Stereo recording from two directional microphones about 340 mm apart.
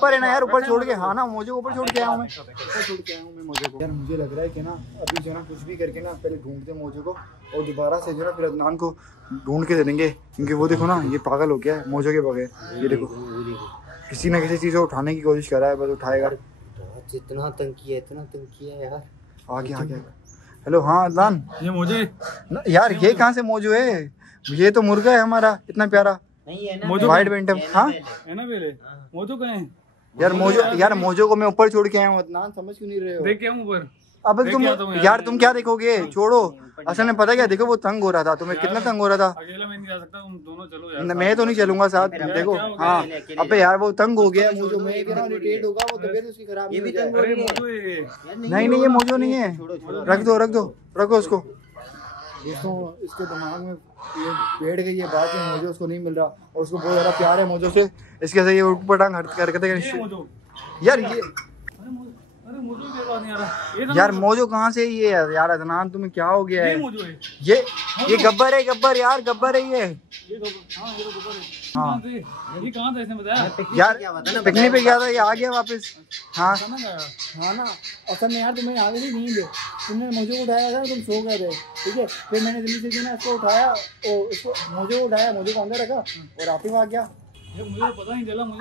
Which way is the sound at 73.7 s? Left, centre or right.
Centre.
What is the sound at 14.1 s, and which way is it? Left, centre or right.
Speech, centre.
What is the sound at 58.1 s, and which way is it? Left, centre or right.
Speech, centre.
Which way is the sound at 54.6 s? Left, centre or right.
Centre.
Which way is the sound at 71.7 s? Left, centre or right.
Centre.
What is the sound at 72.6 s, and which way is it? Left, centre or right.
A man's voice, centre.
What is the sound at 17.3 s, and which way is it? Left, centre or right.
Speech, centre.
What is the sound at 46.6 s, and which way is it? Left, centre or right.
A man's voice, right.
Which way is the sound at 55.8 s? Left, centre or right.
Centre.